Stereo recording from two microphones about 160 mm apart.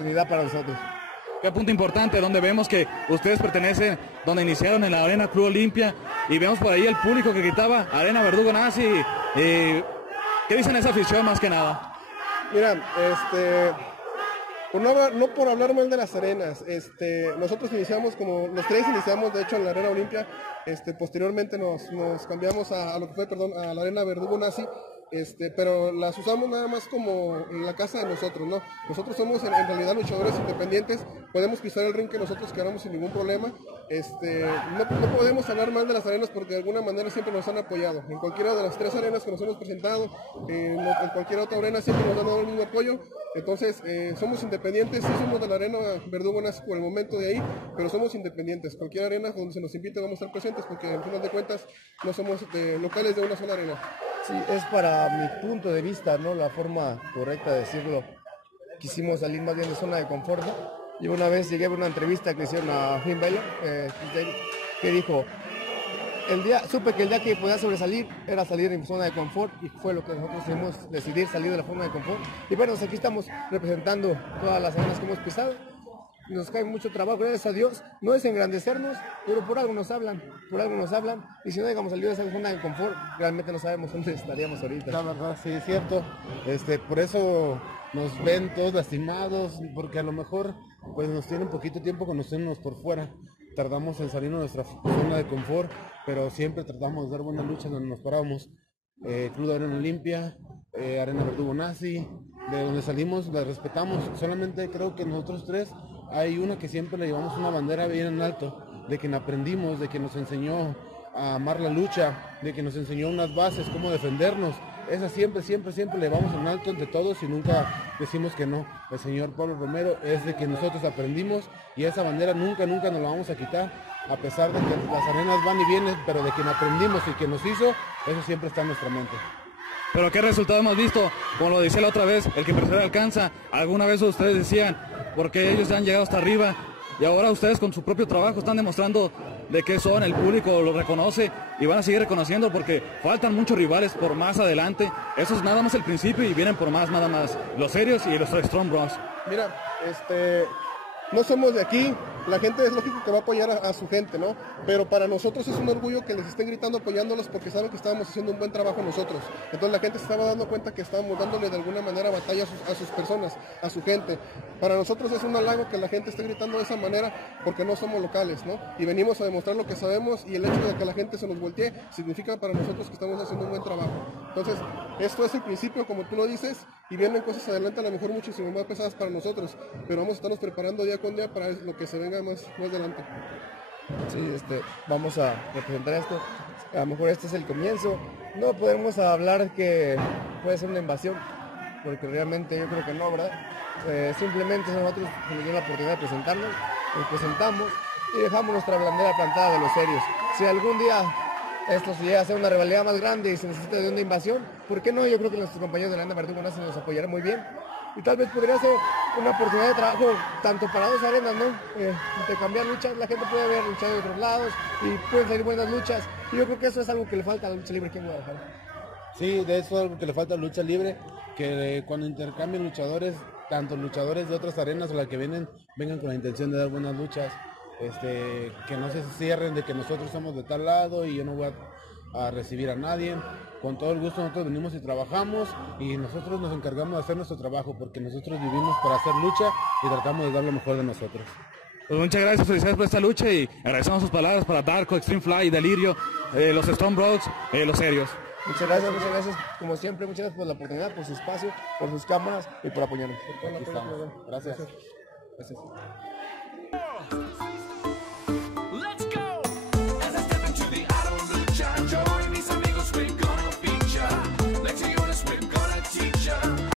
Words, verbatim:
oportunidad para nosotros. Qué punto importante, donde vemos que ustedes pertenecen, donde iniciaron en la Arena Club Olimpia, y vemos por ahí el público que gritaba Arena Verdugo Nazi. Eh, ¿Qué dicen esa afición más que nada? Mira, este, por no, no por hablar mal de las arenas, este, nosotros iniciamos como, los tres iniciamos de hecho en la Arena Olimpia, este, posteriormente nos, nos cambiamos a, a lo que fue, perdón, a la Arena Verdugo Nazi. Este, pero las usamos nada más como la casa de nosotros, ¿no? Nosotros somos en, en realidad luchadores independientes, podemos pisar el ring que nosotros queramos sin ningún problema. Este, no, no podemos hablar mal de las arenas porque de alguna manera siempre nos han apoyado. En cualquiera de las tres arenas que nos hemos presentado, eh, en cualquier otra arena siempre nos han dado el mismo apoyo. Entonces, eh, somos independientes, sí somos de la Arena Verdugo Nazi por el momento de ahí, pero somos independientes. Cualquier arena donde se nos invite vamos a estar presentes porque al final de cuentas no somos de, locales de una sola arena. Sí, es para mi punto de vista, ¿no? La forma correcta de decirlo. Quisimos salir más bien de zona de confort, ¿no? Y una vez llegué a una entrevista que hicieron a Finn Balor, eh, que dijo, el día, supe que el día que podía sobresalir era salir en zona de confort, y fue lo que nosotros hicimos, decidir salir de la zona de confort. Y bueno, aquí estamos representando todas las arenas que hemos pisado. Nos cae mucho trabajo, gracias a Dios, no es engrandecernos, pero por algo nos hablan, por algo nos hablan, y si no llegamos a salir de esa zona de confort, realmente no sabemos dónde estaríamos ahorita. La verdad, sí, es cierto, este, por eso nos ven todos lastimados, porque a lo mejor pues nos tienen poquito tiempo conociéndonos por fuera, tardamos en salirnos de nuestra zona de confort, pero siempre tratamos de dar buena lucha donde nos paramos. Eh, Club de Arena Olimpia, eh, Arena Verdugo Nazi, de donde salimos la respetamos, solamente creo que nosotros tres hay una que siempre le llevamos una bandera bien en alto, de quien aprendimos, de quien nos enseñó a amar la lucha, de quien nos enseñó unas bases, cómo defendernos. Esa siempre, siempre, siempre le llevamos en alto entre todos y nunca decimos que no. El señor Pablo Romero es de quien nosotros aprendimos y esa bandera nunca, nunca nos la vamos a quitar, a pesar de que las arenas van y vienen, pero de quien aprendimos y quien nos hizo, eso siempre está en nuestra mente. Pero qué resultado hemos visto, como lo decía la otra vez, el que primero alcanza. Alguna vez ustedes decían, porque ellos ya han llegado hasta arriba, y ahora ustedes con su propio trabajo están demostrando de qué son, el público lo reconoce y van a seguir reconociendo porque faltan muchos rivales por más adelante. Eso es nada más el principio y vienen por más, nada más, los serios y los Strong Bros. Mira, este, no somos de aquí, la gente es lógico que va a apoyar a, a su gente, ¿no? Pero para nosotros es un orgullo que les estén gritando apoyándolos porque saben que estábamos haciendo un buen trabajo nosotros. Entonces la gente se estaba dando cuenta que estábamos dándole de alguna manera batalla a sus, a sus personas, a su gente. Para nosotros es un halago que la gente esté gritando de esa manera porque no somos locales, ¿no? Y venimos a demostrar lo que sabemos y el hecho de que la gente se nos voltee significa para nosotros que estamos haciendo un buen trabajo. Entonces, esto es el principio, como tú lo dices, y vienen cosas adelante a lo mejor muchísimo más pesadas para nosotros, pero vamos a estarnos preparando día con día para lo que se venga más, más adelante. Sí, este, vamos a representar esto. A lo mejor este es el comienzo. No podemos hablar que puede ser una invasión, porque realmente yo creo que no, ¿verdad? Eh, simplemente nosotros nos dio la oportunidad de presentarnos, nos presentamos y dejamos nuestra bandera plantada de los serios. Si algún día esto se llega a ser una rivalidad más grande y se necesita de una invasión, ¿por qué no? Yo creo que nuestros compañeros de la Arena Verdugo Nazi nos apoyarán muy bien. Y tal vez podría ser una oportunidad de trabajo tanto para dos arenas, ¿no? Eh, intercambiar luchas, la gente puede ver luchar de otros lados y pueden salir buenas luchas. Y yo creo que eso es algo que le falta a la lucha libre aquí en Guadalajara. Sí, de eso es algo que le falta a la lucha libre, que eh, cuando intercambien luchadores, tanto luchadores de otras arenas o las que vienen, vengan con la intención de dar buenas luchas, este, que no se cierren de que nosotros somos de tal lado y yo no voy a, a recibir a nadie. Con todo el gusto nosotros venimos y trabajamos y nosotros nos encargamos de hacer nuestro trabajo porque nosotros vivimos para hacer lucha y tratamos de dar lo mejor de nosotros. Pues muchas gracias, felicidades por esta lucha y agradecemos sus palabras para Darko, Extreme Fly, Delirio, eh, los Stone Bros, eh, los serios. Muchas gracias, muchas gracias, como siempre, muchas gracias por la oportunidad, por su espacio, por sus cámaras y por apoyarnos. Aquí estamos. Gracias. Gracias. Gracias.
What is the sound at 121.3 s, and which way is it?
Speech, 90° left.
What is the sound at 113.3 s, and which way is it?
Speech, 75° left (ahead or behind).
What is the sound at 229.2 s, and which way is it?
Speech, 65° left (ahead or behind).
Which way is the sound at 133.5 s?
80° left.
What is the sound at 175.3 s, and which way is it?
A man's voice, 65° left (ahead or behind).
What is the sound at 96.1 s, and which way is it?
A man's voice, 75° left (ahead or behind).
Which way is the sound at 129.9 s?
80° left.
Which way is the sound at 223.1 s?
70° left (ahead or behind).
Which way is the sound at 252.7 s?
35° left (ahead or behind).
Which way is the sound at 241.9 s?
85° left.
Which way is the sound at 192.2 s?
55° left (ahead or behind).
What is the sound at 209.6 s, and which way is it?
Speech, 60° left (ahead or behind).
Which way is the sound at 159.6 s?
70° left (ahead or behind).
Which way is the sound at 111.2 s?
70° left (ahead or behind).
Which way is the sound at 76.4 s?
85° left.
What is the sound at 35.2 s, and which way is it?
Speech, 80° left.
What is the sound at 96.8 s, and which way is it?
Speech, 55° left (ahead or behind).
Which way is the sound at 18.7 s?
70° left (ahead or behind).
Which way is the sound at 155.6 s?
55° left (ahead or behind).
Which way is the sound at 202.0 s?
65° left (ahead or behind).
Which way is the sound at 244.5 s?
75° left (ahead or behind).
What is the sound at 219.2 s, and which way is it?
Speech, 45° left (ahead or behind).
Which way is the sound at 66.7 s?
60° left (ahead or behind).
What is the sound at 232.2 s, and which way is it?
Speech, 65° left (ahead or behind).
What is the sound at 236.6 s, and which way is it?
Speech, 90° left.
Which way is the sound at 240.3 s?
80° left.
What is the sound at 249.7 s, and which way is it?
Speech, 40° left (ahead or behind).